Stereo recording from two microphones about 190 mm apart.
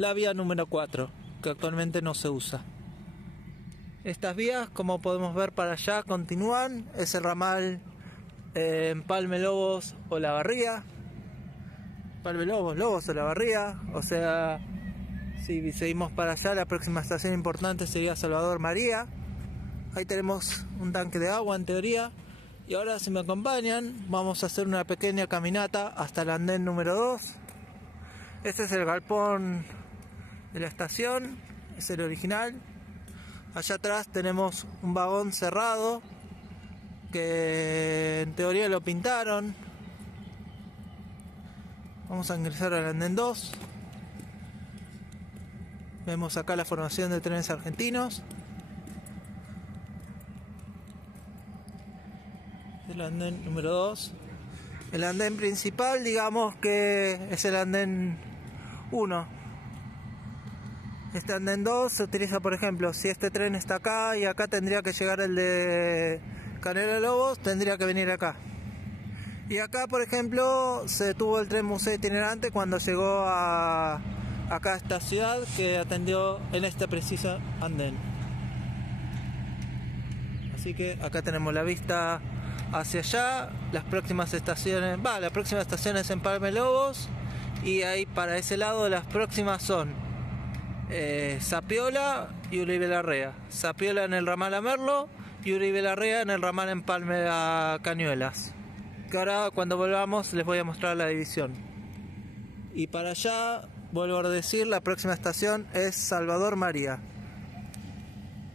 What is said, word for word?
la vía número cuatro, que actualmente no se usa. Estas vías, como podemos ver para allá, continúan. Es el ramal eh, Empalme Lobos o La Barría. Empalme Lobos, Lobos o La Barría. O sea, si seguimos para allá, la próxima estación importante sería Salvador María. Ahí tenemos un tanque de agua en teoría. Y ahora, si me acompañan, vamos a hacer una pequeña caminata hasta el andén número dos. Este es el galpón de la estación, es el original. Allá atrás tenemos un vagón cerrado que en teoría lo pintaron. Vamos a ingresar al andén dos. Vemos acá la formación de trenes argentinos. El andén número dos. El andén principal, digamos que es el andén uno. Este andén dos se utiliza, por ejemplo, si este tren está acá y acá tendría que llegar el de Canela Lobos, tendría que venir acá. Y acá, por ejemplo, se detuvo el tren museo itinerante cuando llegó a acá a esta ciudad, que atendió en este preciso andén. Así que acá tenemos la vista hacia allá. Las próximas estaciones, va, la próxima estación es Empalme Lobos, y ahí para ese lado las próximas son Eh, Zapiola y Uribe Larrea. Zapiola en el ramal a Merlo y Uribe Larrea en el ramal Empalme a Cañuelas. Que ahora, cuando volvamos, les voy a mostrar la división. Y para allá, vuelvo a decir, la próxima estación es Salvador María.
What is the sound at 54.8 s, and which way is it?
Speech, 15° left (ahead or behind).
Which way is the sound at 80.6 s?
35° left (ahead or behind).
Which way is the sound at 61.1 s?
10° left (ahead or behind).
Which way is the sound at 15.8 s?
5° left (ahead or behind).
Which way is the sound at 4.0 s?
5° right (ahead or behind).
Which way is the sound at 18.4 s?
15° left (ahead or behind).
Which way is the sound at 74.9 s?
30° left (ahead or behind).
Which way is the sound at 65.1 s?
15° left (ahead or behind).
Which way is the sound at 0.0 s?
30° left (ahead or behind).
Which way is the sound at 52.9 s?
30° left (ahead or behind).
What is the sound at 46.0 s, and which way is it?
Speech, 20° left (ahead or behind).